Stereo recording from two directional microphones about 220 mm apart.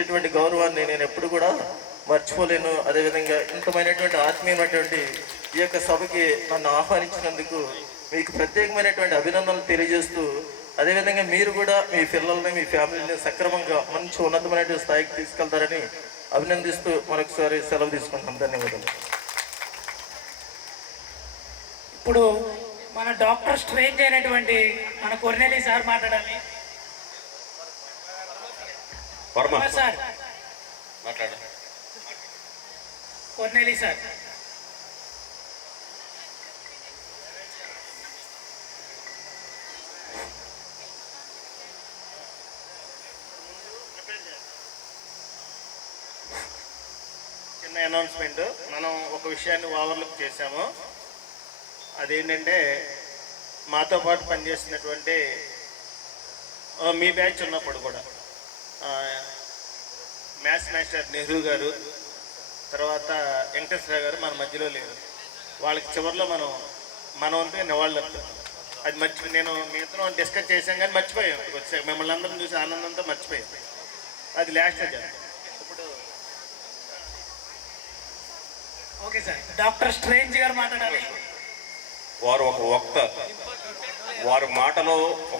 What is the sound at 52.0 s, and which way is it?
Speech, 15° right (ahead or behind).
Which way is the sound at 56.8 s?
15° right (ahead or behind).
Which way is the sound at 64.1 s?
10° right (ahead or behind).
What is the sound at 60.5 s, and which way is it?
Speech, 15° right (ahead or behind).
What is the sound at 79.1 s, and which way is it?
Speech, 15° right (ahead or behind).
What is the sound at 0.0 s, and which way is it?
A man's voice, 10° right (ahead or behind).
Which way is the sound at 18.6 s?
10° right (ahead or behind).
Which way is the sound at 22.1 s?
15° right (ahead or behind).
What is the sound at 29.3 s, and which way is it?
A man's voice, 15° right (ahead or behind).